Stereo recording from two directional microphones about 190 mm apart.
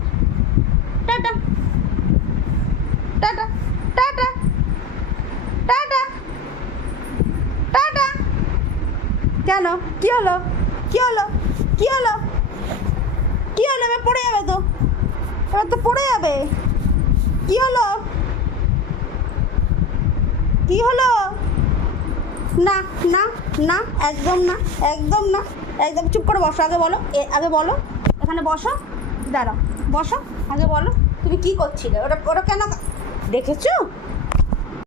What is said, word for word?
ടാറ്റാ ടാറ്റാ ടാറ്റാ ടാറ്റാ ടാറ്റാ কেন কি হলো কি হলো কি হলো কি হলো এবার পড়ে যাবে তো এবার তো পড়ে যাবে কি হলো কি হলো না না না একদম না একদম না একদম চুপ করে বসো আগে বলো আগে বলো এখানে বসো দাঁড়াও বসো আগে বলো তুমি কি করছিলে ওটা ওটা কেন দেখেছো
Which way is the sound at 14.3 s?
25° left (ahead or behind).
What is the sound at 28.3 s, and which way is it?
Speech, 5° left (ahead or behind).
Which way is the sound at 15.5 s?
20° left (ahead or behind).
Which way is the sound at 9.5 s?
5° left (ahead or behind).